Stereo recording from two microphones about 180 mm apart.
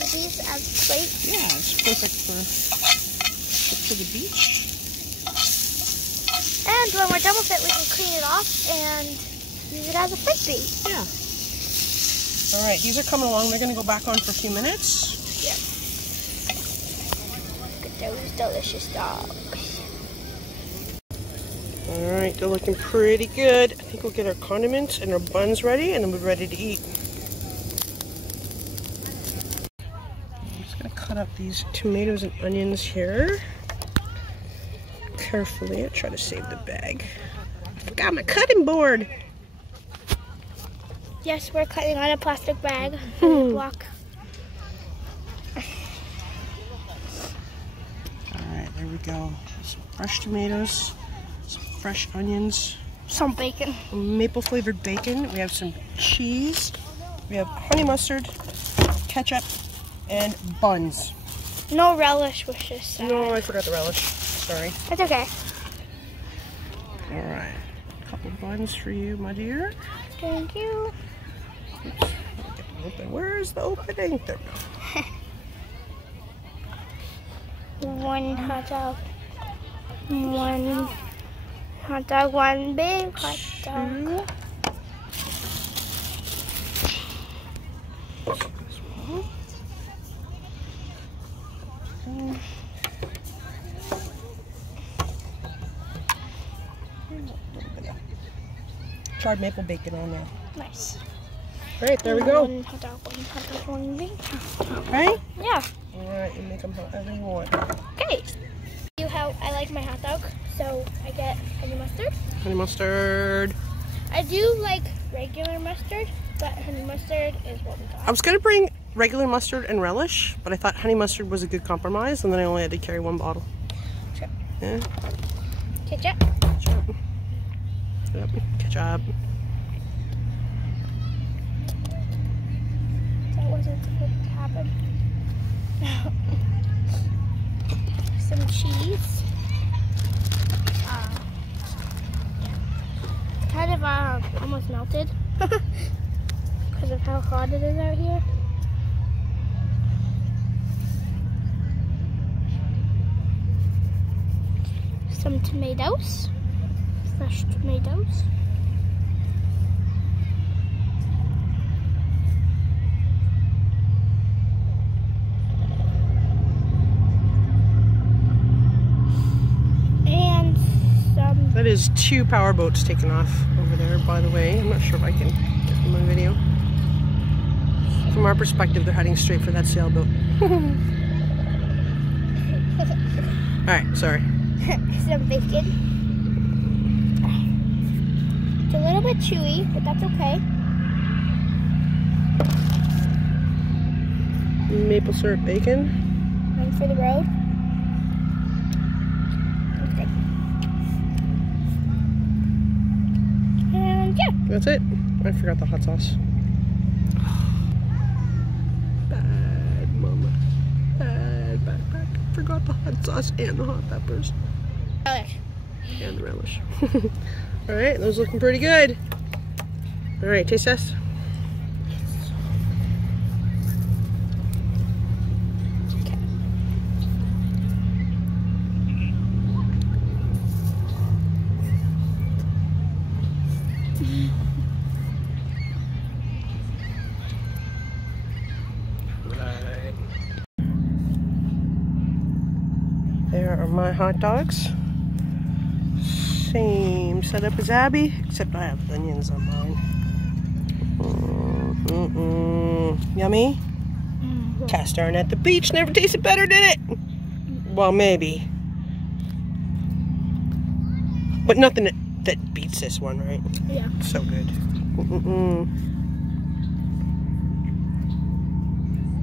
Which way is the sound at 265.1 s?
5° left (ahead or behind).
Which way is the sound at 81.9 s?
5° right (ahead or behind).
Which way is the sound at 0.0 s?
15° right (ahead or behind).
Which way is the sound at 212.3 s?
5° right (ahead or behind).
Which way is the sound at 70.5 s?
5° left (ahead or behind).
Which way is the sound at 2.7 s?
Centre (ahead or behind).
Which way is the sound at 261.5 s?
5° right (ahead or behind).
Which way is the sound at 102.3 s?
5° right (ahead or behind).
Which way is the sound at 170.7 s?
15° left (ahead or behind).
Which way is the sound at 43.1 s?
15° right (ahead or behind).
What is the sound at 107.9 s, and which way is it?
Vehicle, 5° right (ahead or behind).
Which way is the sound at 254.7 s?
Centre (ahead or behind).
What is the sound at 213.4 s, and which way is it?
Speech, 5° right (ahead or behind).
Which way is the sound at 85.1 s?
45° right (ahead or behind).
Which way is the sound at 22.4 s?
5° left (ahead or behind).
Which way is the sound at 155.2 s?
Centre (ahead or behind).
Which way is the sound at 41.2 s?
Centre (ahead or behind).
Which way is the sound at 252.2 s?
5° right (ahead or behind).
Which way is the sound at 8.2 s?
20° right (ahead or behind).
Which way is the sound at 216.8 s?
5° right (ahead or behind).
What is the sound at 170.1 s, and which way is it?
Child singing, 10° right (ahead or behind).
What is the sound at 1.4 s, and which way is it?
Stir, 35° right (ahead or behind).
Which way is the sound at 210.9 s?
5° right (ahead or behind).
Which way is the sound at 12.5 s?
30° right (ahead or behind).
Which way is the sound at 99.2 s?
35° right (ahead or behind).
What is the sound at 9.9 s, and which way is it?
Speech, 15° right (ahead or behind).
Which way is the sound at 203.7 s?
5° right (ahead or behind).